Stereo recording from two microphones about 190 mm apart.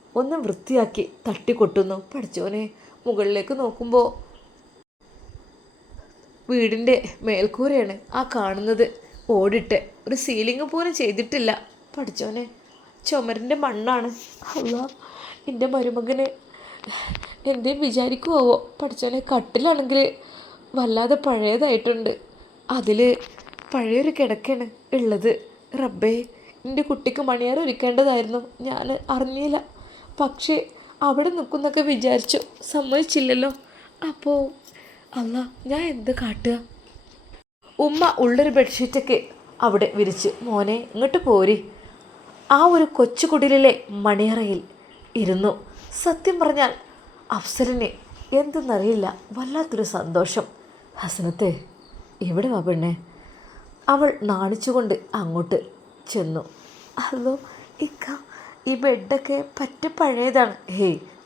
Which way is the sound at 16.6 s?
25° right (ahead or behind).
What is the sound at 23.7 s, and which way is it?
A woman's voice, centre (ahead or behind).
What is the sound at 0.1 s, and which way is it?
A woman's voice, 5° right (ahead or behind).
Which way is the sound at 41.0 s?
25° right (ahead or behind).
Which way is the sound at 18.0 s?
25° right (ahead or behind).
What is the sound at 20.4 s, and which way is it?
A woman's voice, 20° right (ahead or behind).